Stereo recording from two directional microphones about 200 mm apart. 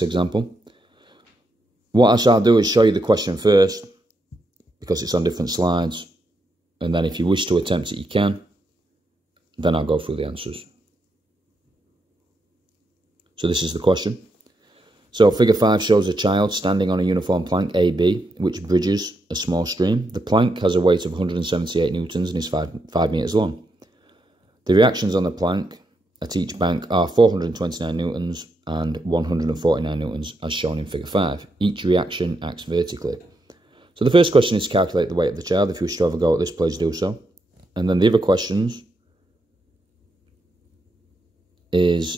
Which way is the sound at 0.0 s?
20° right (ahead or behind).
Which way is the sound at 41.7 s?
25° right (ahead or behind).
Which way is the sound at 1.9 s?
20° right (ahead or behind).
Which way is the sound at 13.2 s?
25° right (ahead or behind).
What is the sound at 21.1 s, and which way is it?
Speech, 25° right (ahead or behind).